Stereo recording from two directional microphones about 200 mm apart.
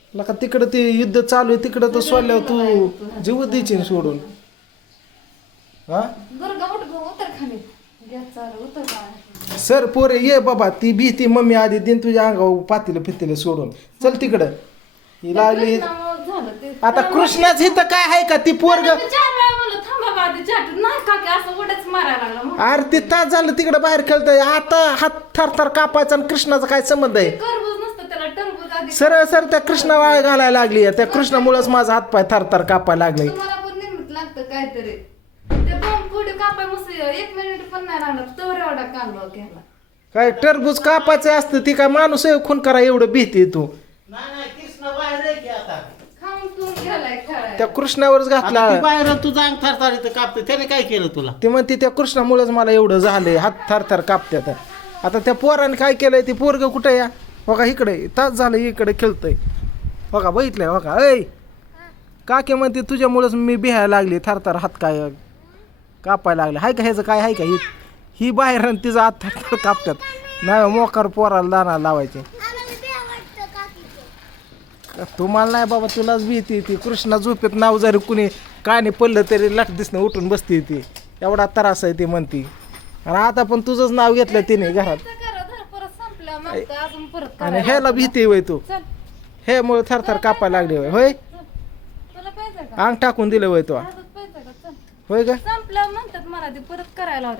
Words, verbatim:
लका तिकडं ते युद्ध चालू आहे तिकडं तर सोडल्यावर तू जीव द्यायची सोडून. हा सर पोरे ये बाबा, ती भीती मम्मी आधी दिन तुझ्या अंगावर पातीला फितीला सोडून चल तिकडं. ही लागली आता कृष्णाच इथं काय आहे का ती पोरग. अरे ते तास झालं तिकडे बाहेर खेळतय, आता हात थर थर कापायचा आणि कृष्णाचा काय संबंध आहे. सरळ सर त्या कृष्णा वाळ घालायला लागली, त्या कृष्णामुळेच माझा हात पाय थर थर कापायला लागले. काहीतरी काय टरबूज कापायचं असतं ती काय माणूस खून करा एवढं भीती तू. त्या कृष्णावरच घातला बाहेर तू जांग थरथर इथं कापते. त्याने काय केलं तुला. ते म्हणते त्या कृष्णामुळेच मला एवढं झालंय, हात थरथर कापत्यात. आता त्या पोराने काय केलंय, ती पोरग कुठे या बघा इकडे तास झालं इकडे खेळतय बघा बघितलंय बघा. ऐ काके म्हणते तुझ्यामुळेच मी बिहायला लागली, थरथर हात काय कापायला लागले. हाय का ह्याचं काय आहे का ही ही बाहेर आणि तिचा हात थरथर कापतात. नाही मोकार पोराला दाना लावायचे. तुम्हाला नाही बाबा, तुलाच भीती ती. कृष्णा झोपेत नाव जरी कुणी काने पडलं तरी लट दिसणं उठून बसते ती, एवढा त्रास आहे ती म्हणती. आणि आता पण तुझंच नाव घेतलं तिने घरात आणि ह्याला भीती होय तू. हे मुळे थरथर कापायला लागली होय. होय अंग टाकून दिलं होय तो होय का. परत करायला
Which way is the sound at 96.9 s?
35° right (ahead or behind).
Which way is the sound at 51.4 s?
20° left (ahead or behind).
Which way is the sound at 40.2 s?
5° left (ahead or behind).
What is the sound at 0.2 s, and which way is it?
Speech, 25° left (ahead or behind).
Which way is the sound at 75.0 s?
15° left (ahead or behind).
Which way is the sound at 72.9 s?
10° left (ahead or behind).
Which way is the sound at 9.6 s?
10° left (ahead or behind).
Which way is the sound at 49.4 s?
55° left (ahead or behind).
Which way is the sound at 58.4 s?
10° left (ahead or behind).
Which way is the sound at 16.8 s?
5° right (ahead or behind).